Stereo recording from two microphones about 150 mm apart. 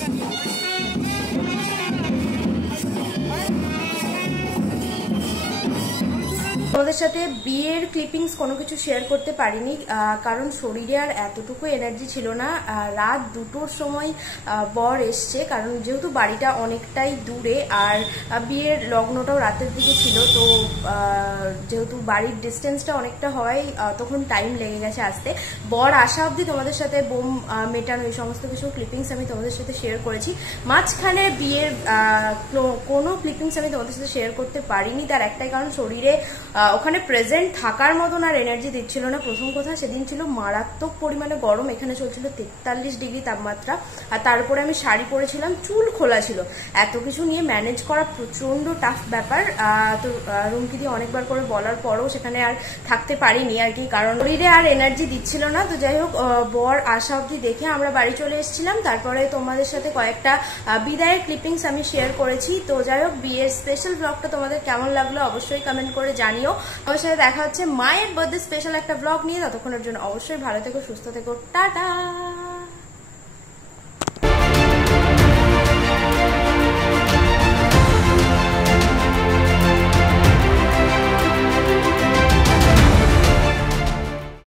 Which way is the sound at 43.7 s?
20° left (ahead or behind).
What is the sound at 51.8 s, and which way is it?
A woman's voice, 20° left (ahead or behind).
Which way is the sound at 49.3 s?
20° left (ahead or behind).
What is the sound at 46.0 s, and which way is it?
A woman's voice, 20° left (ahead or behind).